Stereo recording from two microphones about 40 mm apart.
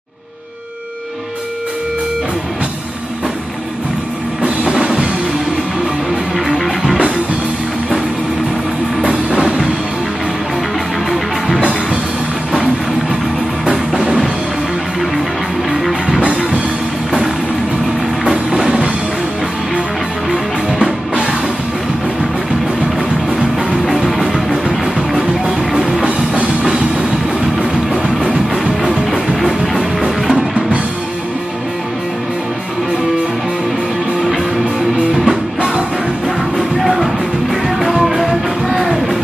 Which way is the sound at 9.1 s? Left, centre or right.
Centre.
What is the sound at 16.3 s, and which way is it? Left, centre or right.
Music, right.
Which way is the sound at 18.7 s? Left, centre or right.
Right.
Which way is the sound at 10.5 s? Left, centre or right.
Centre.